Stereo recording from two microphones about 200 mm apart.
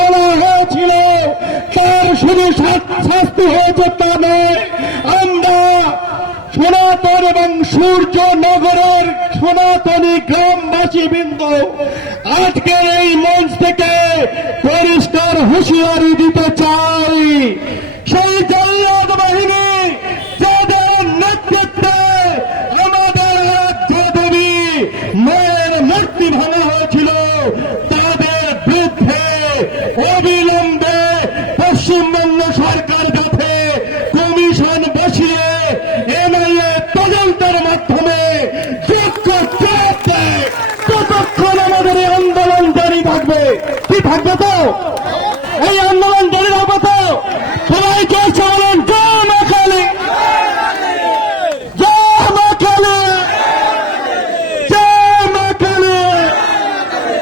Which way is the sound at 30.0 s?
50° right (ahead or behind).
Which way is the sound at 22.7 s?
50° right (ahead or behind).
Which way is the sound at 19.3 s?
50° right (ahead or behind).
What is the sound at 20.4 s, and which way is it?
Music, 50° right (ahead or behind).